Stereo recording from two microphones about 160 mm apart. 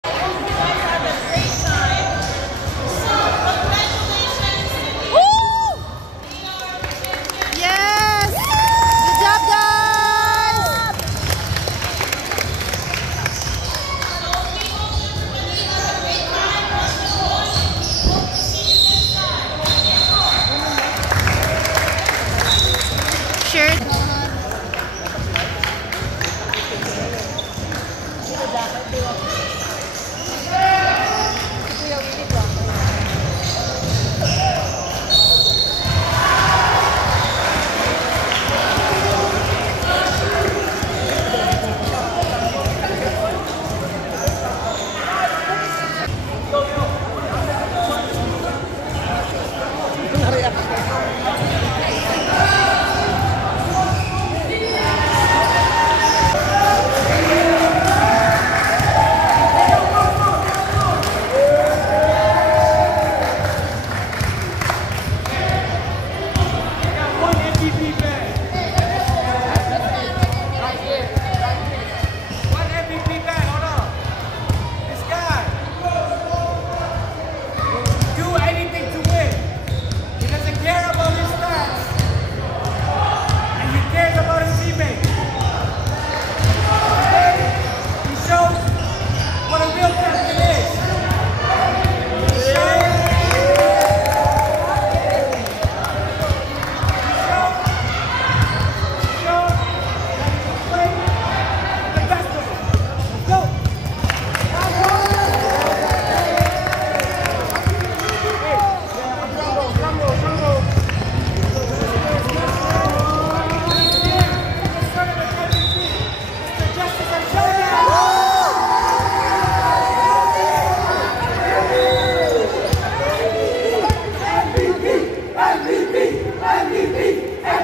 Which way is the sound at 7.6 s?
5° right (ahead or behind).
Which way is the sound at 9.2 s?
5° right (ahead or behind).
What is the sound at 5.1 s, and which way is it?
Music, 45° left (ahead or behind).